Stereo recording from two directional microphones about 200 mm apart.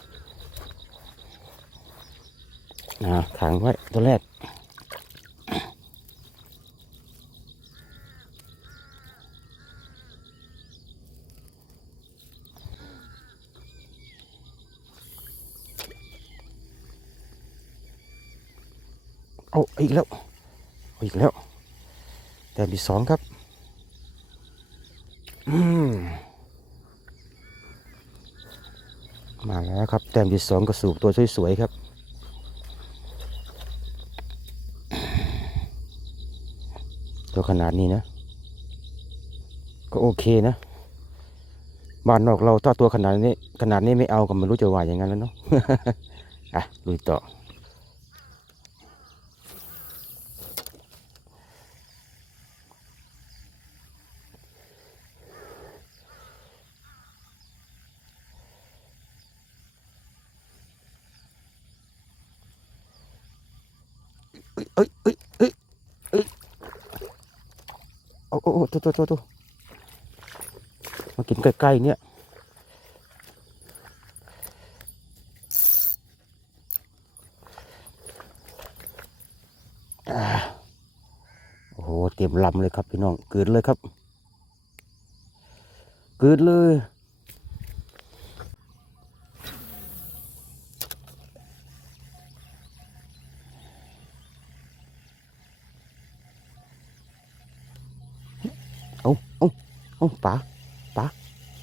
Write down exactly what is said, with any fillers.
อ่าขังไว้ตัวแรกเอาอีกแล้วอีกแล้วแต่ที่สองครับอืมมาแล้วครับแต้มที่สองกระสูบตัวสวยๆครับตัวขนาดนี้นะก็โอเคนะบ้านนอกเราถ้าตัวขนาดนี้ขนาดนี้ไม่เอาก็ไม่รู้จะว่าอย่างนั้นแล้วเนาะ อ่ะลุยต่อเอ้ยเอ้ยเอ้ยเอ้ยโอ้โอ้ตัวตัวตัวตัวมากินใกล้ๆเนี่ยโอ้โหเตรียมลำเลยครับพี่น้องเกิดเลยครับเกิดเลยเอาเอาเอาป๋าป๋า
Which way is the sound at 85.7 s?
10° left (ahead or behind).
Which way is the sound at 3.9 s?
5° left (ahead or behind).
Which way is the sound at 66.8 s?
15° left (ahead or behind).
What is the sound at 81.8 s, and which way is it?
Speech, 10° left (ahead or behind).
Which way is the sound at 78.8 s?
10° right (ahead or behind).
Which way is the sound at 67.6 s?
20° left (ahead or behind).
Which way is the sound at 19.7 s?
Centre (ahead or behind).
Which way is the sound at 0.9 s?
5° left (ahead or behind).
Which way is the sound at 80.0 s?
5° left (ahead or behind).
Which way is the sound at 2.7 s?
30° left (ahead or behind).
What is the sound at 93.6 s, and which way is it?
Horse, 5° left (ahead or behind).